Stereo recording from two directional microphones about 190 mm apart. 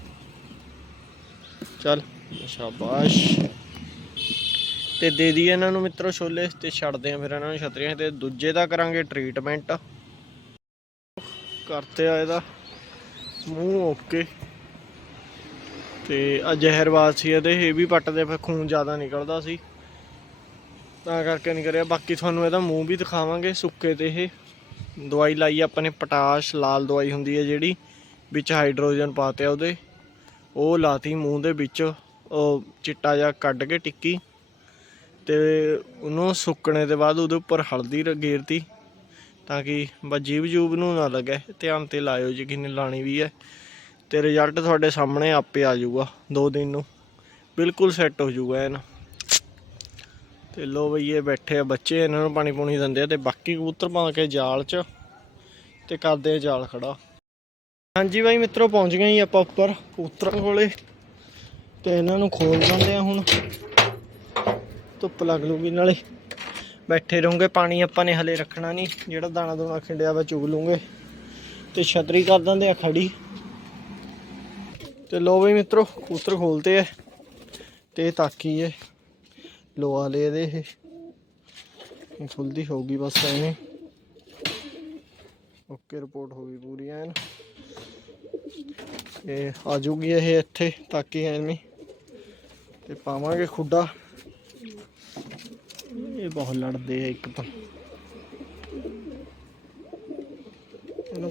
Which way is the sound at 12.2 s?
Centre (ahead or behind).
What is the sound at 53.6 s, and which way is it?
Speech, centre (ahead or behind).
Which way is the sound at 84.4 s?
10° right (ahead or behind).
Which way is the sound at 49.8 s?
Centre (ahead or behind).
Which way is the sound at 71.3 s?
35° right (ahead or behind).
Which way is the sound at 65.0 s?
25° right (ahead or behind).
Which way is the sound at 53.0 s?
15° right (ahead or behind).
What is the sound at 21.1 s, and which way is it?
Speech, 5° left (ahead or behind).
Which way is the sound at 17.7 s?
15° right (ahead or behind).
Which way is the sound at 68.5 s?
15° right (ahead or behind).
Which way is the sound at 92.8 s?
Centre (ahead or behind).